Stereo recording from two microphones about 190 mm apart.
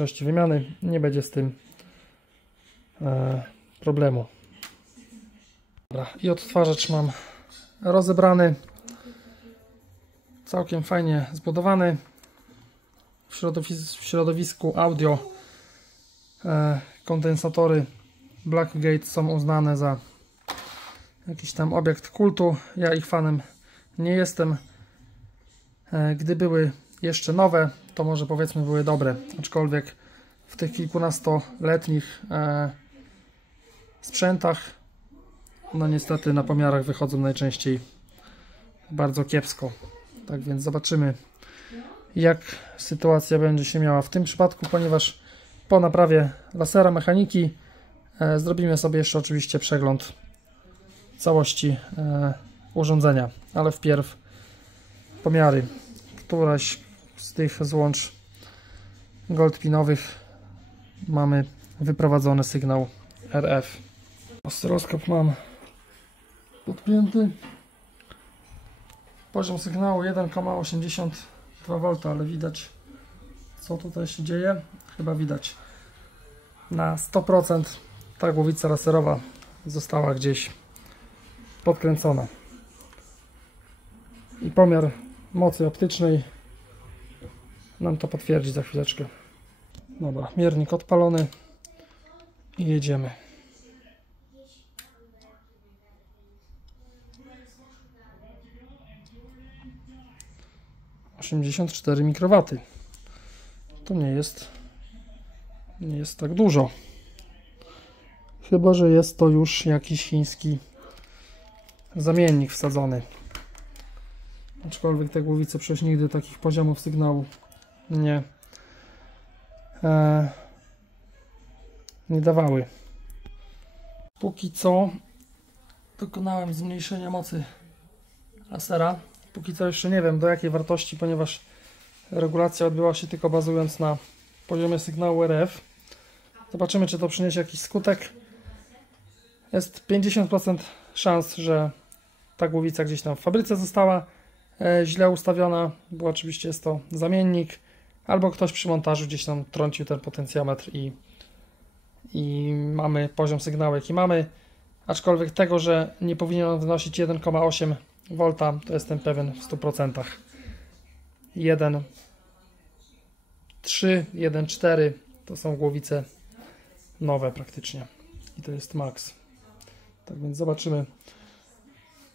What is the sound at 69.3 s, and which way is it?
Speech, 5° right (ahead or behind).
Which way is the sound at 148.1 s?
Centre (ahead or behind).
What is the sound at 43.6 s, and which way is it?
Speech, 15° right (ahead or behind).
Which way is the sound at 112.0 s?
5° right (ahead or behind).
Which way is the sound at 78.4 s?
10° right (ahead or behind).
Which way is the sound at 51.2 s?
35° right (ahead or behind).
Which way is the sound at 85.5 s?
20° left (ahead or behind).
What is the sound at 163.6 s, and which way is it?
Speech, 5° right (ahead or behind).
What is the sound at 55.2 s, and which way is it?
Speech, 15° right (ahead or behind).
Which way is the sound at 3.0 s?
5° left (ahead or behind).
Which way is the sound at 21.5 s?
10° right (ahead or behind).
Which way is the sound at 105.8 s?
5° right (ahead or behind).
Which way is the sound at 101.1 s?
10° right (ahead or behind).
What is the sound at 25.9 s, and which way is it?
Speech, 15° right (ahead or behind).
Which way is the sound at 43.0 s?
5° right (ahead or behind).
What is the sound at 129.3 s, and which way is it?
Speech, 5° right (ahead or behind).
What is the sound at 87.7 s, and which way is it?
Speech, 5° left (ahead or behind).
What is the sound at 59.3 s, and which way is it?
Speech, 20° right (ahead or behind).